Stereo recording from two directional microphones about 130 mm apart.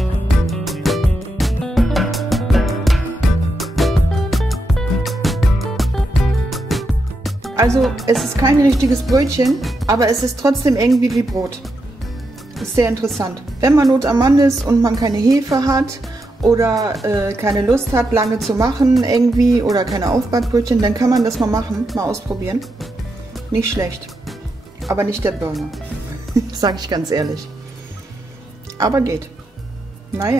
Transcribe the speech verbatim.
Also es ist kein richtiges Brötchen, aber es ist trotzdem irgendwie wie Brot. Das ist sehr interessant. Wenn man Not am Mann ist und man keine Hefe hat oder äh, keine Lust hat, lange zu machen irgendwie oder keine Aufbackbrötchen, dann kann man das mal machen, mal ausprobieren. Nicht schlecht, aber nicht der Burner, sage ich ganz ehrlich. Aber geht. Naja.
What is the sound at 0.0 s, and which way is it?
Music, centre (ahead or behind).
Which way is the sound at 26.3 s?
30° right (ahead or behind).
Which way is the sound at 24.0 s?
Centre (ahead or behind).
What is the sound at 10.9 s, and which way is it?
Speech, centre (ahead or behind).